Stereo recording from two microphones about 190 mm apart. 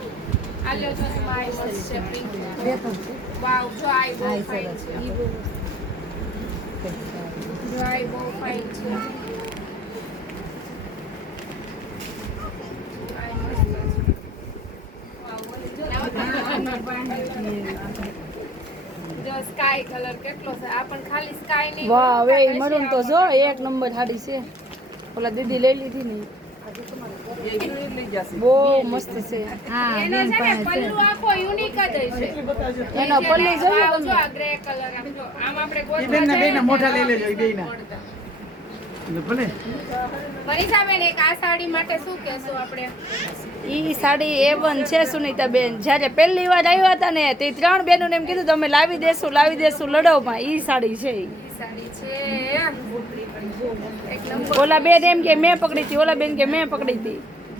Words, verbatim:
આ લ્યો જો સ્માઈલ મસ્ત છે પિંક બે તો વાવ જો આઈ બહુ ફાઇન છે ઈ બહુ જો આઈ બહુ ફાઇન છે આઈ મસ્ત જો સ્કાય કલર કેટલો છે આ પણ ખાલી સ્કાય નહીં વાહ હવે મરૂન તો જો એક નંબર સાડી છે ઓલા દીદી લઈ લીધી ને બહુ મસ્ત છે હા એનો છે ને પલ્લુ આખો યુનિક જ છે એનો પલ્લુ જોયો જો આ ગ્રે કલર આપજો આમ આપણે ગોળ બેન બેન મોઢા લઈ લેજો બેના ભલે મનીષા બેન એક આ સાડી માટે શું કહેશો આપણે ઈ સાડી એ વન છે સુનીતા બેન જ્યારે પહેલી વાર આવ્યા હતા ને તે ત્રણ બેનોને એમ કીધું તમે લાવી દેશું લાવી દેશું લડવમાં ઈ સાડી છે ઈ સાડી છે એક નંબર ઓલા બેન એમ કે મેં પકડી હતી ઓલા બેન કે મેં પકડી હતી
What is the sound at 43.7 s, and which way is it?
A woman's voice, 5° right (ahead or behind).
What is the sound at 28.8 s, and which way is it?
A woman's voice, 15° right (ahead or behind).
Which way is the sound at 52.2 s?
15° left (ahead or behind).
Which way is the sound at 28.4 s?
25° right (ahead or behind).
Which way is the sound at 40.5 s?
25° left (ahead or behind).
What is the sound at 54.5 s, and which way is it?
Speech, 10° right (ahead or behind).